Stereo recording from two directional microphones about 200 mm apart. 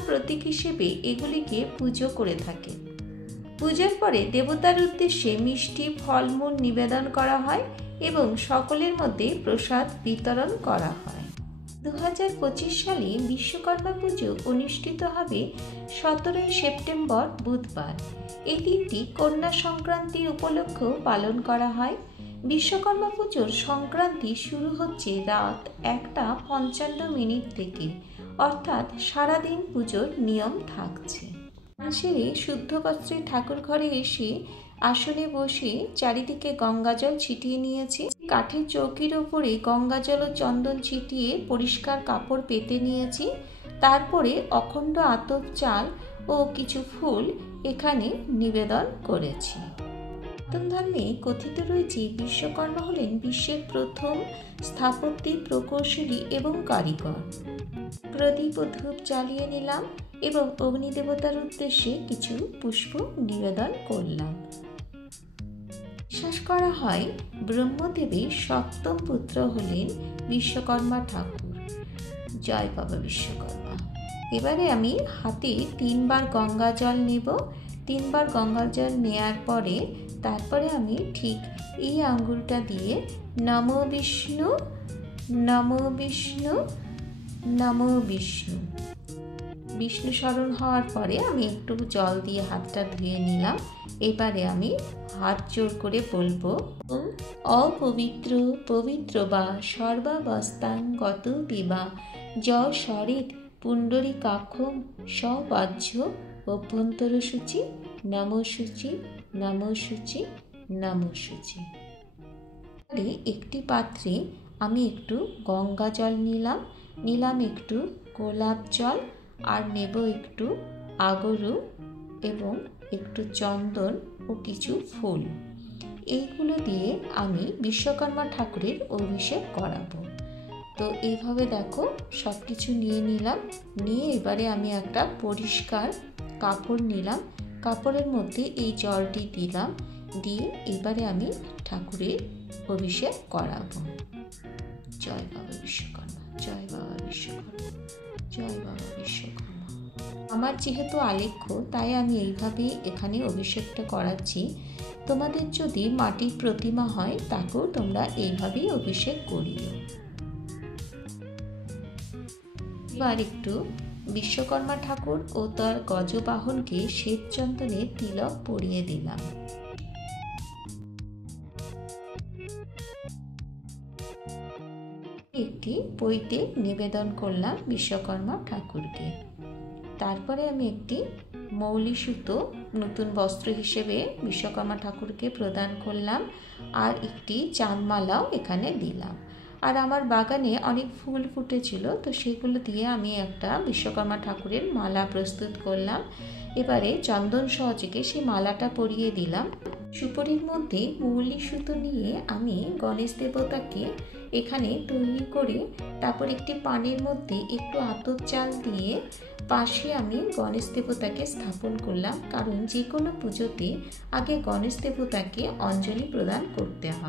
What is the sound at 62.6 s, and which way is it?
Speech, 40° left (ahead or behind).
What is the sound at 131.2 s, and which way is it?
A woman's voice, 15° left (ahead or behind).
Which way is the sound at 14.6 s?
15° left (ahead or behind).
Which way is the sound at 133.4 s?
Centre (ahead or behind).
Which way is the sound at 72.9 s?
15° left (ahead or behind).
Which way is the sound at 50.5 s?
15° left (ahead or behind).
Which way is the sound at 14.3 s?
Centre (ahead or behind).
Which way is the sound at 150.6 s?
15° left (ahead or behind).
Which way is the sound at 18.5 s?
45° left (ahead or behind).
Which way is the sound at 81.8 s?
15° left (ahead or behind).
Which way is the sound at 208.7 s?
15° left (ahead or behind).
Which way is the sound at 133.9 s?
15° left (ahead or behind).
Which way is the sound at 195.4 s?
15° left (ahead or behind).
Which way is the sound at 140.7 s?
15° left (ahead or behind).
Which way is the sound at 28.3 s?
15° left (ahead or behind).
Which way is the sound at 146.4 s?
15° left (ahead or behind).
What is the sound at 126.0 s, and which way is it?
A woman's voice, 15° left (ahead or behind).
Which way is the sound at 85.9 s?
15° left (ahead or behind).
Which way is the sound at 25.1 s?
15° left (ahead or behind).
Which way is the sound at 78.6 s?
15° left (ahead or behind).